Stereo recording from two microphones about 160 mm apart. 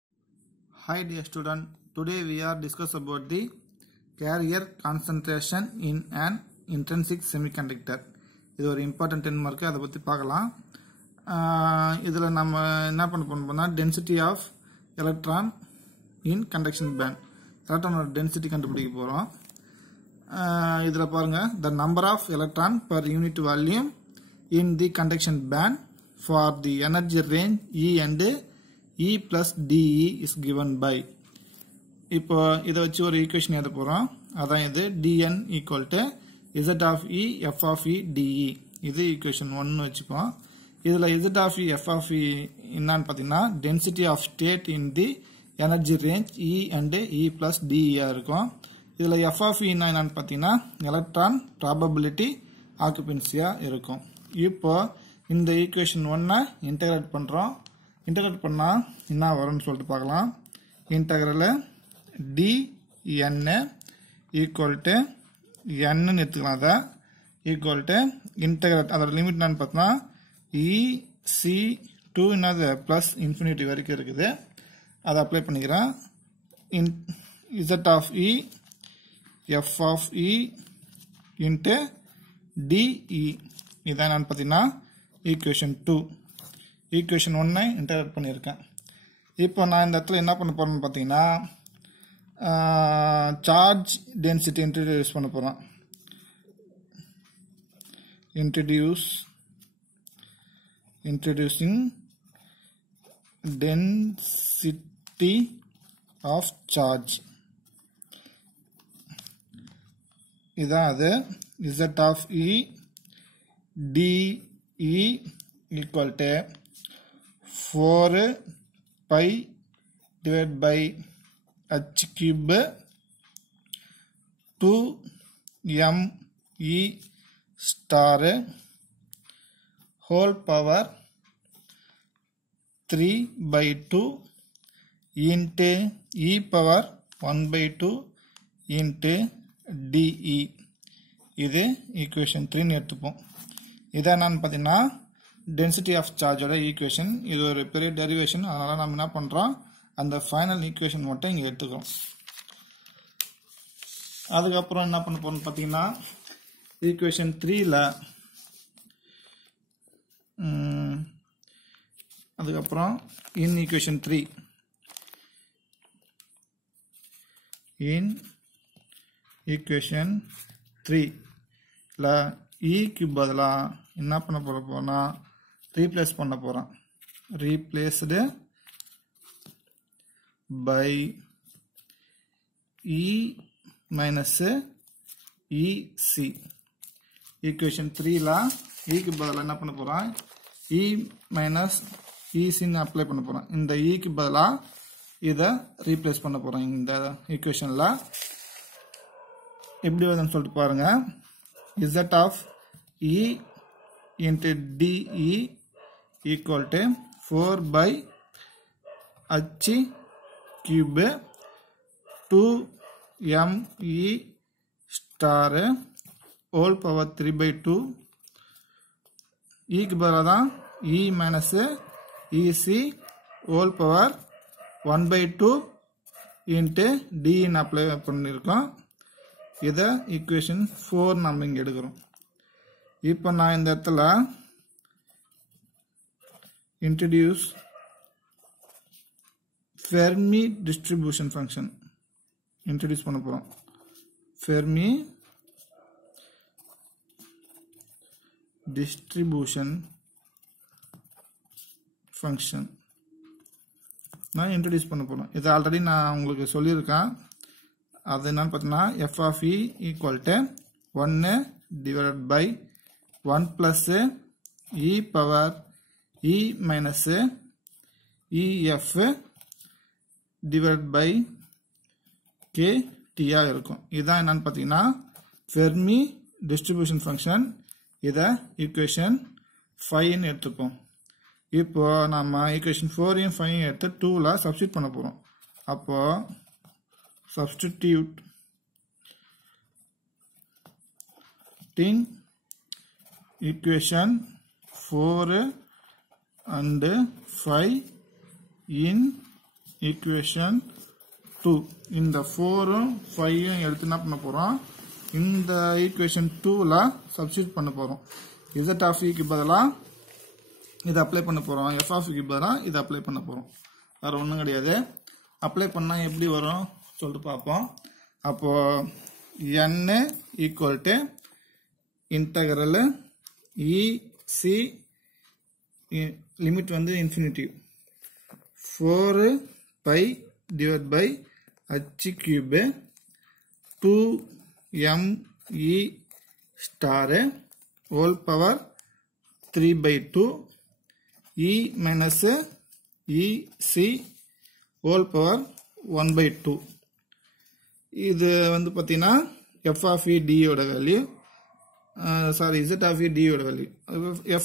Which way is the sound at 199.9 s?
55° right (ahead or behind).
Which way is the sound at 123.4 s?
60° right (ahead or behind).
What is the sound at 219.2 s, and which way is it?
Speech, 40° right (ahead or behind).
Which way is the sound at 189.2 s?
30° right (ahead or behind).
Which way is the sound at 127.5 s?
60° right (ahead or behind).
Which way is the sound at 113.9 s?
55° right (ahead or behind).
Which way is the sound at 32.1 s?
40° right (ahead or behind).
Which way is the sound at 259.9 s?
45° right (ahead or behind).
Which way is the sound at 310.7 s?
35° right (ahead or behind).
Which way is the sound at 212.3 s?
40° right (ahead or behind).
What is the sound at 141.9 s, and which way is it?
Speech, 55° right (ahead or behind).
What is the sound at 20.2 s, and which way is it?
Speech, 25° right (ahead or behind).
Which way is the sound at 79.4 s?
45° right (ahead or behind).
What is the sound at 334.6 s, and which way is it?
Speech, 50° right (ahead or behind).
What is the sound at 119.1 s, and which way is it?
Speech, 55° right (ahead or behind).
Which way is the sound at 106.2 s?
50° right (ahead or behind).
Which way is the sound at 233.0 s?
45° right (ahead or behind).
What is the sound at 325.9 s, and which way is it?
Speech, 50° right (ahead or behind).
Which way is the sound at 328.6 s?
85° right.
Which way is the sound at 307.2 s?
30° right (ahead or behind).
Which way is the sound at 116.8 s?
55° right (ahead or behind).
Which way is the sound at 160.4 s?
45° right (ahead or behind).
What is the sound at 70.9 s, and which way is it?
Speech, 50° right (ahead or behind).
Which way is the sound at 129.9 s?
65° right (ahead or behind).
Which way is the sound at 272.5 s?
40° right (ahead or behind).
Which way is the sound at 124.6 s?
60° right (ahead or behind).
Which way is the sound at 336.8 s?
60° right (ahead or behind).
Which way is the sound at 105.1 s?
50° right (ahead or behind).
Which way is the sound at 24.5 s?
30° right (ahead or behind).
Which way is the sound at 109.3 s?
60° right (ahead or behind).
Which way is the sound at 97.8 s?
50° right (ahead or behind).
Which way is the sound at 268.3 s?
40° right (ahead or behind).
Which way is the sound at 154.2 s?
40° right (ahead or behind).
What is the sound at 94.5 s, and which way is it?
Speech, 55° right (ahead or behind).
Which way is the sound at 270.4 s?
45° right (ahead or behind).